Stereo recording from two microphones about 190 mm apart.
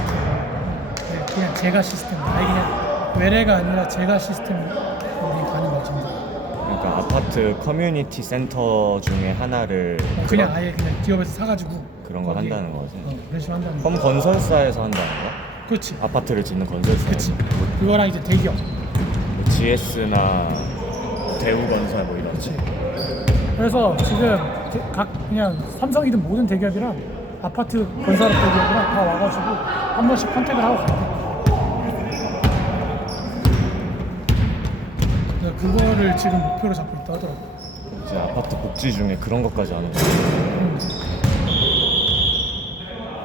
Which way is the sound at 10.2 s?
65° right (ahead or behind).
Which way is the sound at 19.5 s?
45° left (ahead or behind).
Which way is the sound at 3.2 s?
65° right (ahead or behind).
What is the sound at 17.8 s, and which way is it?
Speech, 35° right (ahead or behind).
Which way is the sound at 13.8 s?
45° right (ahead or behind).